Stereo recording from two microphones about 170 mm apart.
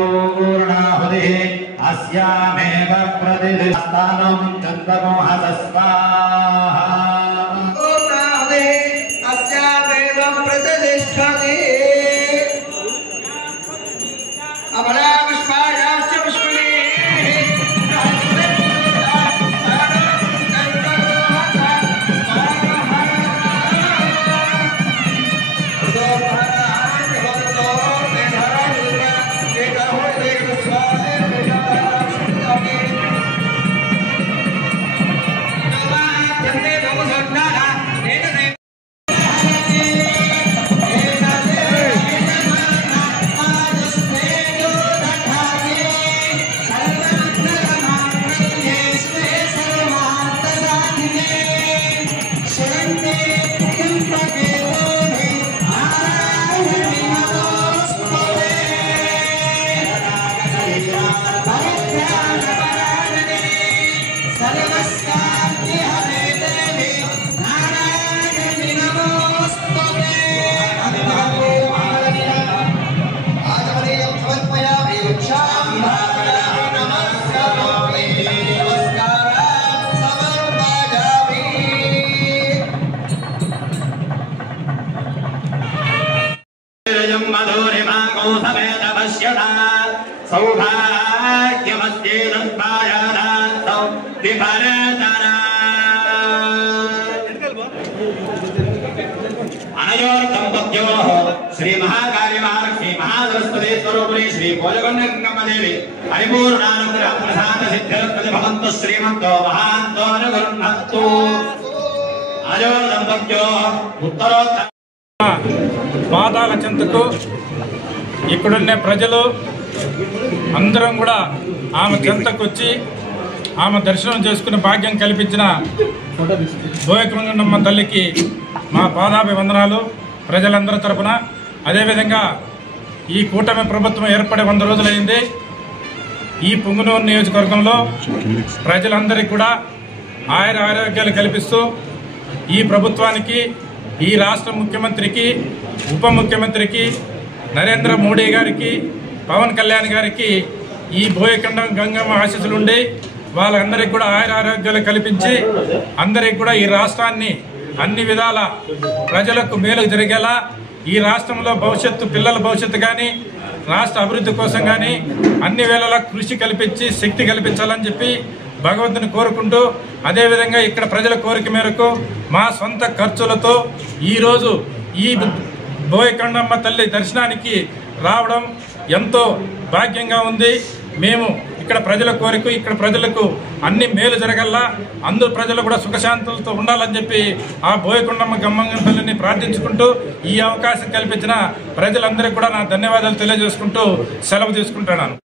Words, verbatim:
अस्यामेव प्रतिष्ठानं चन्द्रमोहस्वाहा पूर्णाहुते अस्यामेव प्रतिष्ठते अबला पुष्पायाश्च पुष्पिणे सौभाग्यमस्ते नस्पायादान्तौ विभरतना अनयोर्दम्पत्योः श्री महाकार्यवाहक श्री महासरस्वती स्वरूपिणी श्री भोजगण्यगंगादेवी परिपूर्णानुग्रह प्रसाद सिद्धिर्प्रति भवन्तु श्रीमन्तो महान्तो अनुगृह्णन्तु अनयोर्दम्पत्योः उत्तरोत्तर పాదాల చెంతకు ఇక్కడున్న ప్రజలు అందరం కూడా ఆమె చెంతకు వచ్చి ఆమె దర్శనం చేసుకునే భాగ్యం కల్పించిన బోయగంగమ్మ తల్లికి మా పాదాభివందనాలు ప్రజలందరి తరపున. అదేవిధంగా ఈ కూటమి ప్రభుత్వం ఏర్పడి వంద రోజులైంది. ఈ పుంగనూరు నియోజకవర్గంలో ప్రజలందరికీ కూడా ఆయుర ఆరోగ్యాలు కల్పిస్తూ ఈ ప్రభుత్వానికి ఈ రాష్ట్ర ముఖ్యమంత్రికి ఉప ముఖ్యమంత్రికి నరేంద్ర మోడీ గారికి పవన్ కళ్యాణ్ గారికి ఈ బోయకొండ గంగమ్మ ఆశీస్సులు ఉండి వాళ్ళందరికీ కూడా ఆయుర ఆరోగ్యాలు కల్పించి అందరికీ కూడా ఈ రాష్ట్రాన్ని అన్ని విధాల ప్రజలకు మేలు జరిగేలా ఈ రాష్ట్రంలో భవిష్యత్తు పిల్లల భవిష్యత్తు కానీ రాష్ట్ర అభివృద్ధి కోసం కానీ అన్ని వేళలా కృషి కల్పించి శక్తి కల్పించాలని చెప్పి భగవంతుని కోరుకుంటూ అదేవిధంగా ఇక్కడ ప్రజల కోరిక మేరకు మా సొంత ఖర్చులతో ఈరోజు ఈ బోయకొండమ్మ తల్లి దర్శనానికి రావడం ఎంతో భాగ్యంగా ఉంది. మేము ఇక్కడ ప్రజల కోరిక ఇక్కడ ప్రజలకు అన్ని మేలు జరగల్లా అందరూ ప్రజలు కూడా సుఖశాంతులతో ఉండాలని చెప్పి ఆ బోయకొండమ్మ గంగమ్మ తల్లిని ప్రార్థించుకుంటూ ఈ అవకాశం కల్పించిన ప్రజలందరికీ కూడా నా ధన్యవాదాలు తెలియజేసుకుంటూ సెలవు తీసుకుంటున్నాను.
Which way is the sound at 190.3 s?
Centre (ahead or behind).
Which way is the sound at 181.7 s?
Centre (ahead or behind).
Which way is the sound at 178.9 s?
5° left (ahead or behind).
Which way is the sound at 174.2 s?
5° left (ahead or behind).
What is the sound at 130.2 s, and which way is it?
A man's voice, 5° right (ahead or behind).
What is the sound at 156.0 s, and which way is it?
A man's voice, 5° left (ahead or behind).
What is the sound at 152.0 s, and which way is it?
A man's voice, centre (ahead or behind).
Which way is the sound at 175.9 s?
Centre (ahead or behind).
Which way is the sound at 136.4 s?
Centre (ahead or behind).